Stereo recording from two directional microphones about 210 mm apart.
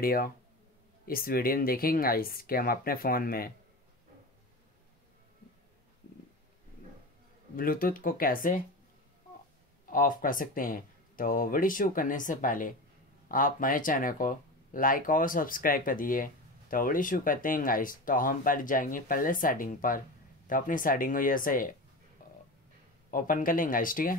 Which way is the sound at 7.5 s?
45° left (ahead or behind).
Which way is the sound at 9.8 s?
40° left (ahead or behind).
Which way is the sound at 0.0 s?
45° left (ahead or behind).